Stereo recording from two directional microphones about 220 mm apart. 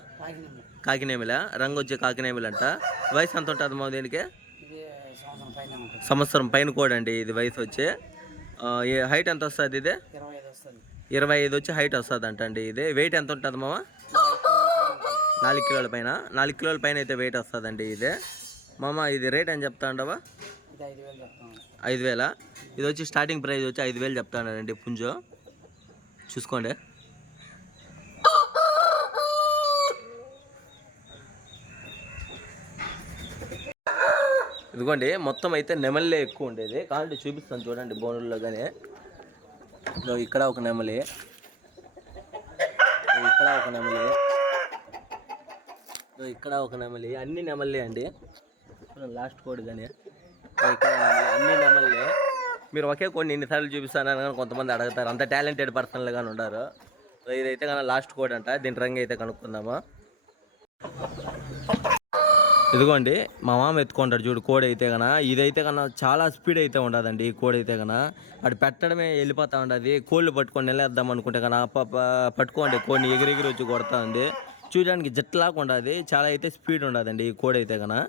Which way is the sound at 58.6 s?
5° left (ahead or behind).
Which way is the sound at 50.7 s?
35° left (ahead or behind).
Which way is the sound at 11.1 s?
5° left (ahead or behind).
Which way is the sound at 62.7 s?
30° left (ahead or behind).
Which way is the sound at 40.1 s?
15° right (ahead or behind).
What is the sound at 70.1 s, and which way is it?
A man's voice, 30° left (ahead or behind).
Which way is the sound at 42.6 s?
60° left (ahead or behind).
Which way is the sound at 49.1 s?
5° right (ahead or behind).